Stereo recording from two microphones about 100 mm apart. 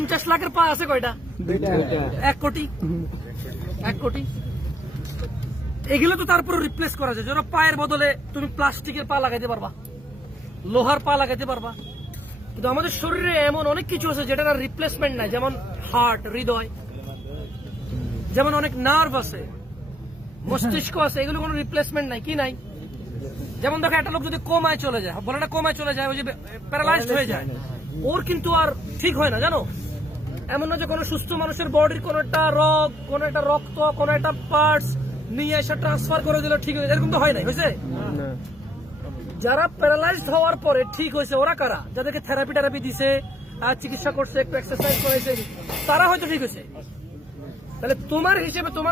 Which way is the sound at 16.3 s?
15° right (ahead or behind).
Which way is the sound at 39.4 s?
25° right (ahead or behind).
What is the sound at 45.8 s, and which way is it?
Speech, 25° right (ahead or behind).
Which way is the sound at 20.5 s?
15° right (ahead or behind).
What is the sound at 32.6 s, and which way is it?
Speech, 20° right (ahead or behind).